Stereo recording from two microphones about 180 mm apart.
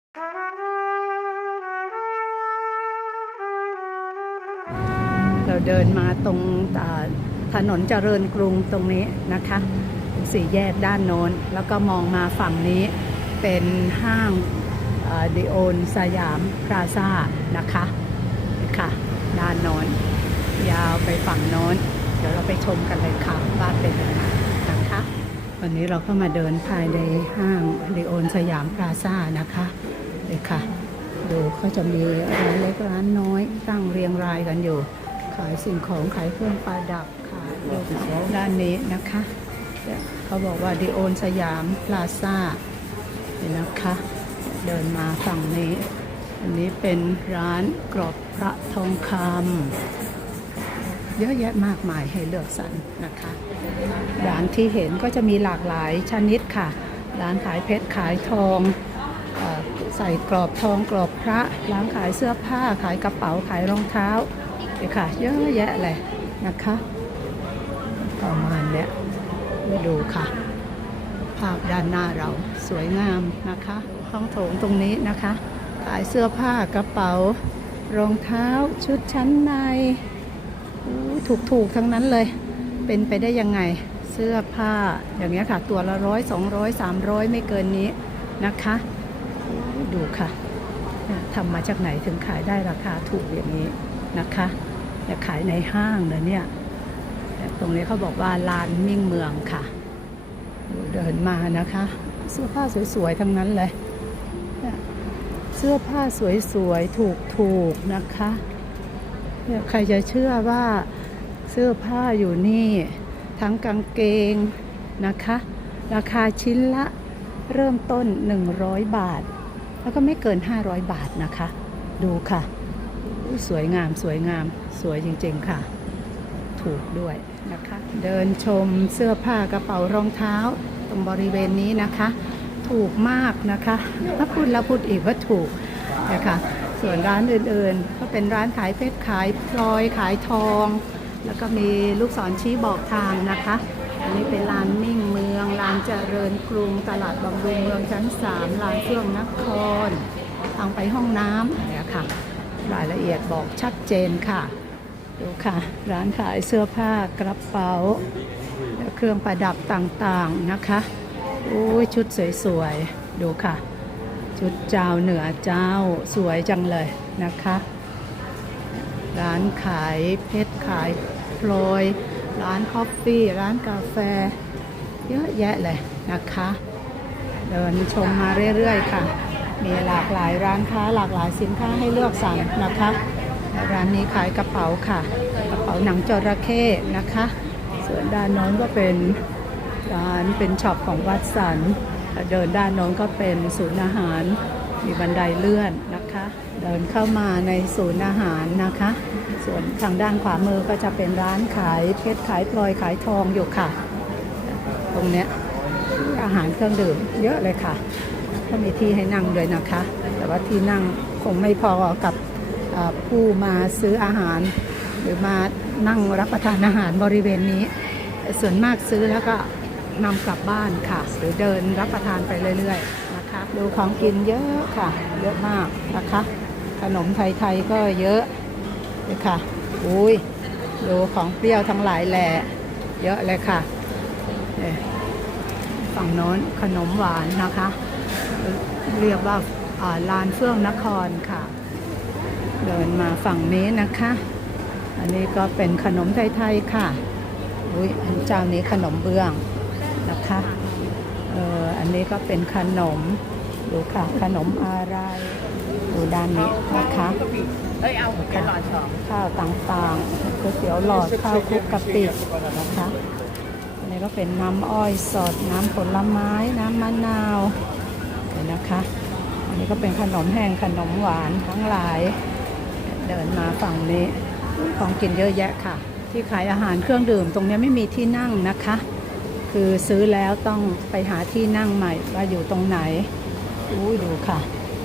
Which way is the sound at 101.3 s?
10° left (ahead or behind).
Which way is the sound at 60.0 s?
Centre (ahead or behind).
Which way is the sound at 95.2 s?
5° left (ahead or behind).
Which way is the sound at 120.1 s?
Centre (ahead or behind).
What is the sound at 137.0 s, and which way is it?
A woman's voice, 10° right (ahead or behind).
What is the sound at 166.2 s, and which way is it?
A woman's voice, centre (ahead or behind).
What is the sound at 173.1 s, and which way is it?
A woman's voice, 5° right (ahead or behind).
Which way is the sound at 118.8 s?
10° left (ahead or behind).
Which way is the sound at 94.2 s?
5° left (ahead or behind).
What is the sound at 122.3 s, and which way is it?
Speech, 15° left (ahead or behind).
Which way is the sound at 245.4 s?
Centre (ahead or behind).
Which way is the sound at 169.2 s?
5° right (ahead or behind).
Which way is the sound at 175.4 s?
Centre (ahead or behind).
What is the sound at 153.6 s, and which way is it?
A woman's voice, centre (ahead or behind).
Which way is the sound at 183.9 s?
Centre (ahead or behind).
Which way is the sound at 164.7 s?
5° left (ahead or behind).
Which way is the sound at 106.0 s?
10° left (ahead or behind).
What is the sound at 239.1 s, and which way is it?
A woman's voice, 5° left (ahead or behind).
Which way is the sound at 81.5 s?
5° right (ahead or behind).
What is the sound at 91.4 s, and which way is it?
Speech, 5° left (ahead or behind).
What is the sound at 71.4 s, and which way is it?
Speech, centre (ahead or behind).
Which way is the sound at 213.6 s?
10° right (ahead or behind).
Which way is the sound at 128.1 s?
10° right (ahead or behind).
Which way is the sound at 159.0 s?
10° right (ahead or behind).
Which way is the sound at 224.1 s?
10° right (ahead or behind).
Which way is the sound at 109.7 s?
5° left (ahead or behind).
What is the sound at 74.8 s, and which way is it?
A woman's voice, centre (ahead or behind).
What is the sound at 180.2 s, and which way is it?
A woman's voice, centre (ahead or behind).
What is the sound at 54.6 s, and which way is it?
Speech, 10° right (ahead or behind).